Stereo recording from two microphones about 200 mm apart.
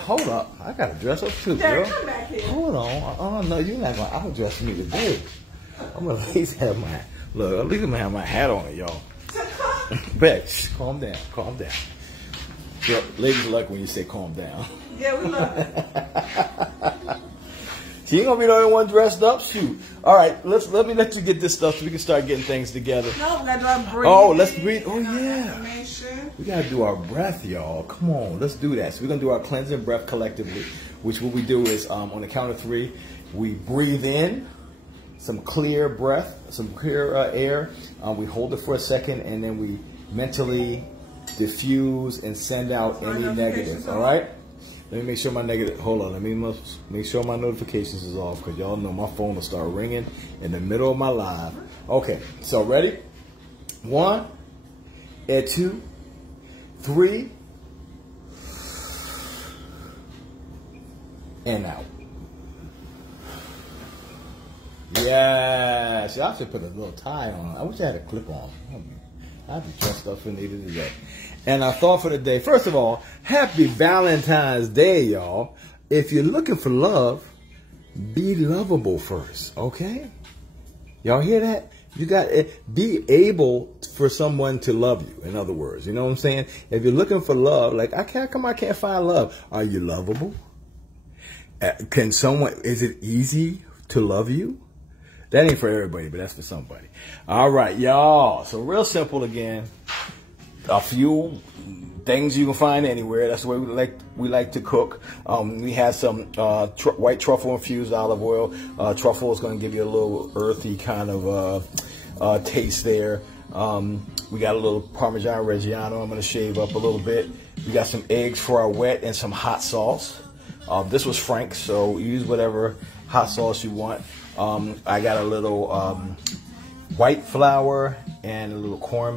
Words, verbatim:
Hold up. I gotta dress up too, girl. Come back here. Hold on. Oh, no, you're not gonna outdress me today. I'm gonna at least have my, look, at least I'm gonna have my hat on, y'all. Bitch, calm down, calm down. Girl, ladies like when you say calm down. Yeah, we love it. She ain't gonna be the only one dressed up. Shoot. All right, let's let me let you get this stuff so we can start getting things together. No, we gotta do our breathing. Oh, let's breathe. Oh yeah. We gotta do our breath, y'all. Come on, let's do that. So we're gonna do our cleansing breath collectively, which what we do is um, on the count of three, we breathe in some clear breath, some clear uh, air. Uh, we hold it for a second, and then we mentally diffuse and send out any negative. All right. Let me make sure my negative, hold on, let me make sure my notifications is off because y'all know my phone will start ringing in the middle of my live. Okay, so ready? One, and two, three, and out. Yes, I should put a little tie on. I wish I had a clip on. I'd be dressed up for needed today. And our thought for the day, first of all, happy Valentine's Day, y'all. If you're looking for love, be lovable first, okay? Y'all hear that? You got to be able for someone to love you, in other words. You know what I'm saying? If you're looking for love, like, I can't, come I can't find love. Are you lovable? Uh, can someone, is it easy to love you? That ain't for everybody, but that's for somebody. All right, y'all. So real simple again. A few things you can find anywhere. That's the way we like we like to cook. Um, we have some uh, tr white truffle infused olive oil. Uh, truffle is going to give you a little earthy kind of uh, uh, taste there. Um, we got a little Parmesan Reggiano. I'm going to shave up a little bit. We got some eggs for our wet and some hot sauce. Uh, this was Frank's, so use whatever hot sauce you want. Um, I got a little um, white flour and a little corn.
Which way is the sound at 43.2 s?
20° right (ahead or behind).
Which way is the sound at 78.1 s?
15° right (ahead or behind).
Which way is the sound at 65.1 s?
20° right (ahead or behind).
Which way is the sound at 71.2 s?
15° right (ahead or behind).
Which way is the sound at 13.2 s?
25° right (ahead or behind).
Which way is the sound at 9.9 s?
15° right (ahead or behind).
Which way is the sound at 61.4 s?
20° right (ahead or behind).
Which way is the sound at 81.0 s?
15° right (ahead or behind).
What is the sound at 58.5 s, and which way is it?
Spray, 15° right (ahead or behind).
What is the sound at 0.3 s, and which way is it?
Speech, 15° right (ahead or behind).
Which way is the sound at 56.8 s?
15° right (ahead or behind).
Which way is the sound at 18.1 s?
10° right (ahead or behind).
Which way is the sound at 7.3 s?
10° right (ahead or behind).